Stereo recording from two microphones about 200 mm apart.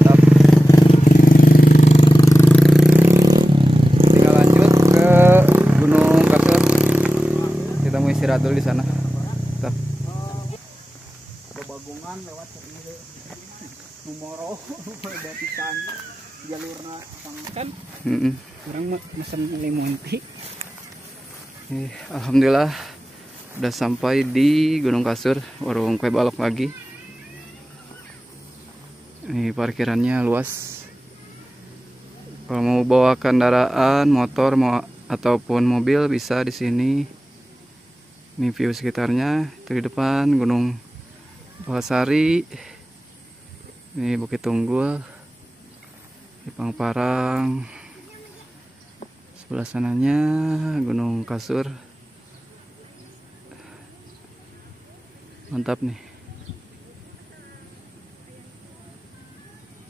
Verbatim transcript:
Tinggal lanjut ke Gunung Kasur. Kita mau istirahat dulu di sana. Tuh. Bagongan lewat ini Numoro batikan jalurna kan. Heeh. Urang mah mesen limonti. Eh, alhamdulillah udah sampai di Gunung Kasur, warung kue balok lagi. Ini parkirannya luas. Kalau mau bawa kendaraan, motor mau ataupun mobil bisa di sini. Ini view sekitarnya. Itu di depan Gunung Bawasari. Ini Bukit Tunggul. Di Pangparang. Sebelah sananya Gunung Kasur. Mantap nih.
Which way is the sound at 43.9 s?
Centre (ahead or behind).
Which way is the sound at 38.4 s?
Centre (ahead or behind).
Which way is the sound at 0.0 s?
10° right (ahead or behind).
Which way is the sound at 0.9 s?
40° left (ahead or behind).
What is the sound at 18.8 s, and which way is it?
Speech, 45° right (ahead or behind).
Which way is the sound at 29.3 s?
Centre (ahead or behind).